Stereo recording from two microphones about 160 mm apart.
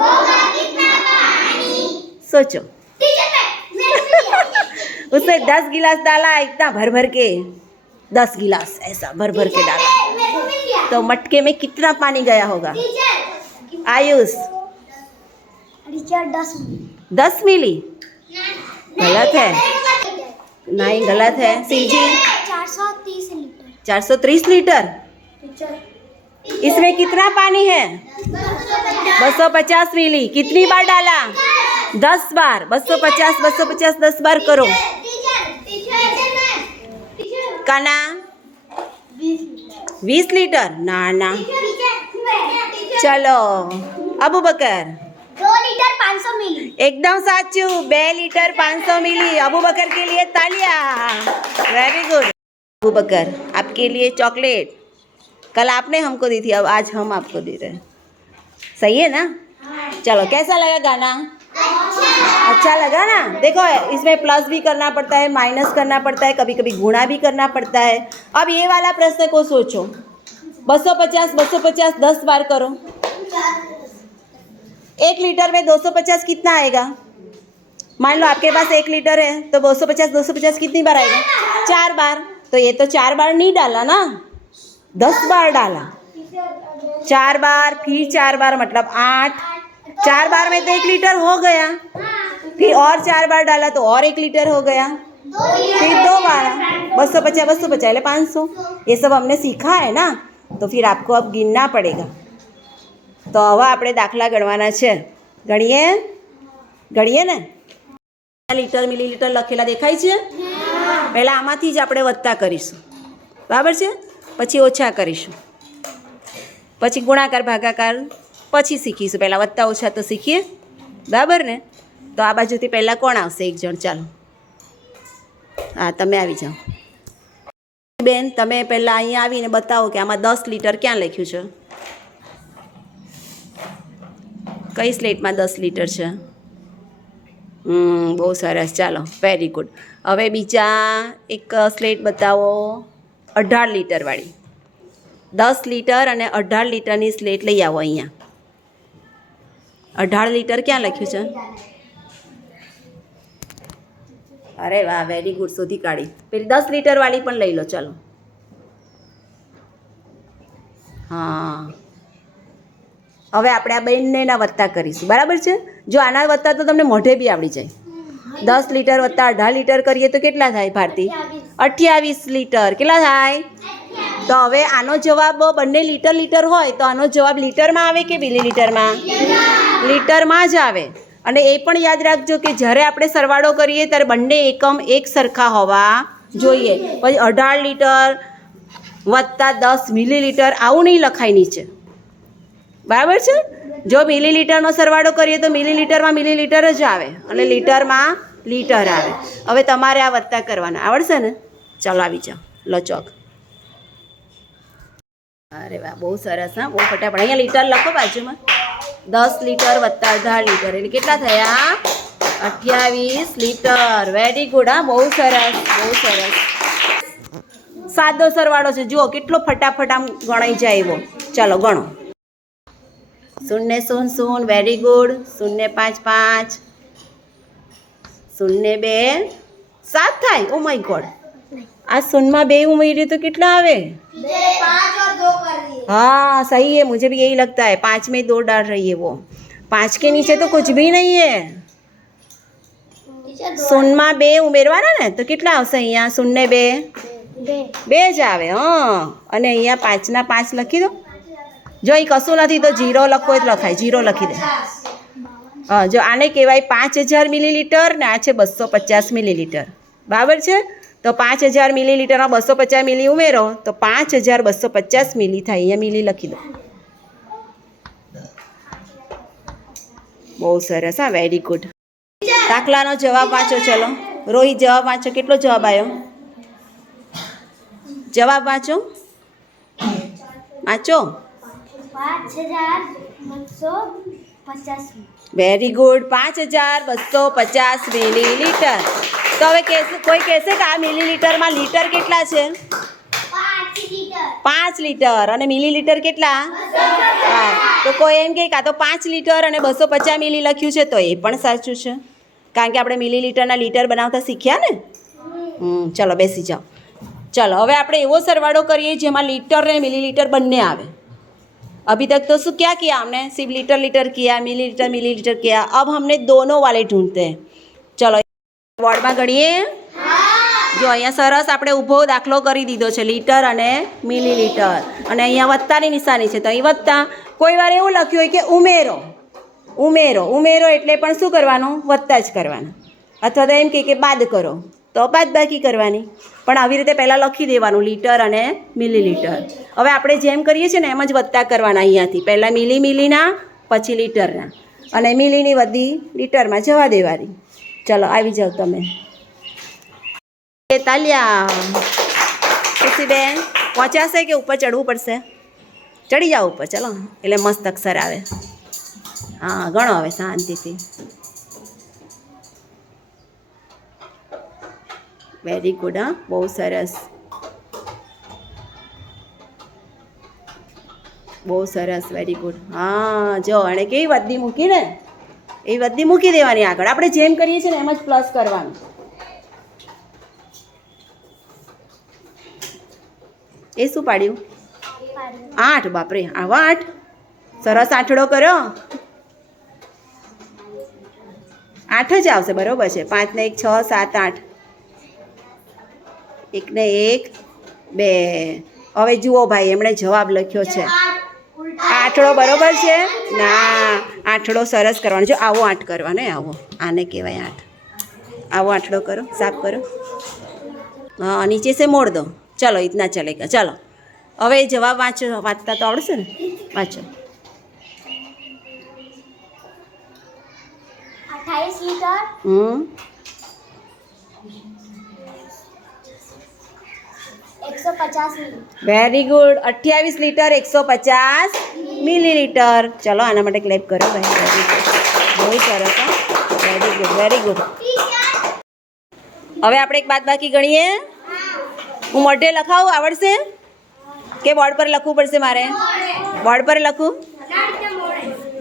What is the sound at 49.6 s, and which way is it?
Speech, 15° left (ahead or behind).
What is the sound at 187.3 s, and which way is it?
A woman's voice, 5° left (ahead or behind).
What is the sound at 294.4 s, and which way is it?
A woman's voice, centre (ahead or behind).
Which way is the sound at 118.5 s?
5° right (ahead or behind).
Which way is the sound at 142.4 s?
25° right (ahead or behind).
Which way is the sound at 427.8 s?
15° left (ahead or behind).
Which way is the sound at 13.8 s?
5° left (ahead or behind).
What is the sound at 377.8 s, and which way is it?
A woman's voice, 30° left (ahead or behind).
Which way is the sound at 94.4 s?
20° left (ahead or behind).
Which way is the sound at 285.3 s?
Centre (ahead or behind).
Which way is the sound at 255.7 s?
10° left (ahead or behind).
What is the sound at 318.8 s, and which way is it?
Speech, 10° left (ahead or behind).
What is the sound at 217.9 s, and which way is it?
A woman's voice, 10° left (ahead or behind).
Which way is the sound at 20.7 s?
5° left (ahead or behind).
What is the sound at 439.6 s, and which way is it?
Speech, 10° left (ahead or behind).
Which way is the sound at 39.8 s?
Centre (ahead or behind).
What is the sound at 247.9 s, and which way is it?
A woman's voice, 10° left (ahead or behind).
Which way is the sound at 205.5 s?
Centre (ahead or behind).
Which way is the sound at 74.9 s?
25° left (ahead or behind).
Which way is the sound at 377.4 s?
25° left (ahead or behind).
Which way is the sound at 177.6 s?
5° left (ahead or behind).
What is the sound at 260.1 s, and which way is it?
Speech, 10° left (ahead or behind).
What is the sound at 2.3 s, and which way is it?
A woman's voice, 10° left (ahead or behind).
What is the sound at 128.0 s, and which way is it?
Speech, 15° left (ahead or behind).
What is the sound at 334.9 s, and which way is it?
A woman's voice, 10° left (ahead or behind).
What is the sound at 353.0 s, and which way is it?
A woman's voice, centre (ahead or behind).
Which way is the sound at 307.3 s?
Centre (ahead or behind).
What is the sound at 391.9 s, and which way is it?
Speech, 5° left (ahead or behind).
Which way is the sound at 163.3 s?
15° left (ahead or behind).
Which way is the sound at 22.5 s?
5° left (ahead or behind).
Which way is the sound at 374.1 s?
15° left (ahead or behind).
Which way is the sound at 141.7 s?
5° right (ahead or behind).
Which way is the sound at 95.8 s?
15° left (ahead or behind).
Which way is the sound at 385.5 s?
Centre (ahead or behind).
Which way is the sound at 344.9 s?
20° left (ahead or behind).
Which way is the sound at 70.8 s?
30° left (ahead or behind).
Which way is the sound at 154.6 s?
15° left (ahead or behind).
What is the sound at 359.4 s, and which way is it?
Speech, centre (ahead or behind).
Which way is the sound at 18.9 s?
10° left (ahead or behind).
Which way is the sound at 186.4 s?
35° left (ahead or behind).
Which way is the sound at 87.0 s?
10° left (ahead or behind).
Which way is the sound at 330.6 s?
15° left (ahead or behind).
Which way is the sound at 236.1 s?
20° left (ahead or behind).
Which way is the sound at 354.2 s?
Centre (ahead or behind).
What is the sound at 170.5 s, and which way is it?
A woman's voice, 5° left (ahead or behind).